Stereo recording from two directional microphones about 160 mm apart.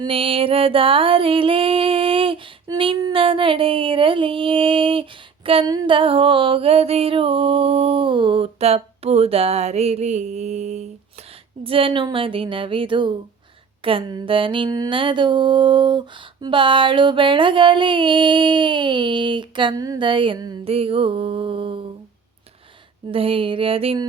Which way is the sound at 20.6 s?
35° right (ahead or behind).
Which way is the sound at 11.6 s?
35° right (ahead or behind).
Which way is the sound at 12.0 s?
35° right (ahead or behind).